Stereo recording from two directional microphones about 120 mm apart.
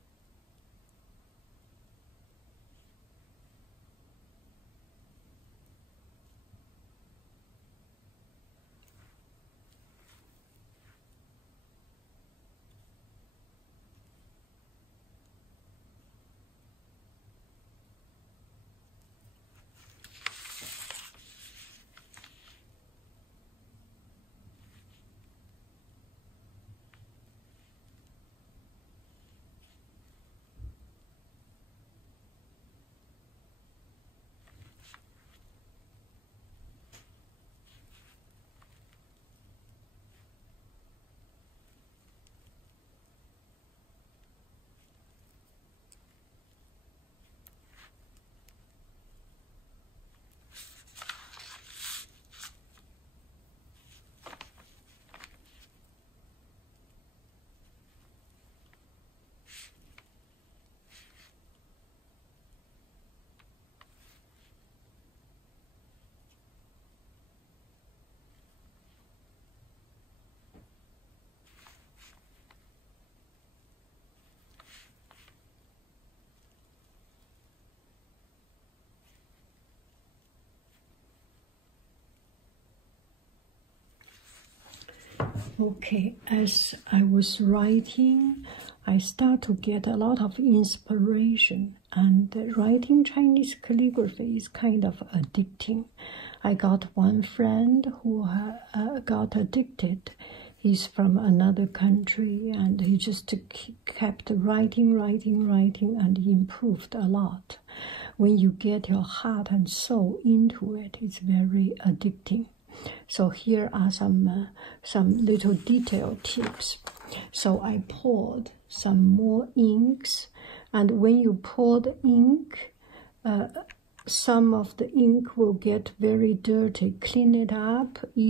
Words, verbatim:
Okay, as I was writing, I start to get a lot of inspiration, and writing Chinese calligraphy is kind of addicting. I got one friend who uh, got addicted. He's from another country, and he just kept writing, writing, writing, and improved a lot. When you get your heart and soul into it, it's very addicting. So here are some uh, some little detail tips. So I poured some more inks, and when you pour the ink, uh, some of the ink will get very dirty. Clean it up.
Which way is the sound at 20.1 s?
Centre (ahead or behind).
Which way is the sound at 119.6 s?
40° right (ahead or behind).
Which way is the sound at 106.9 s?
45° right (ahead or behind).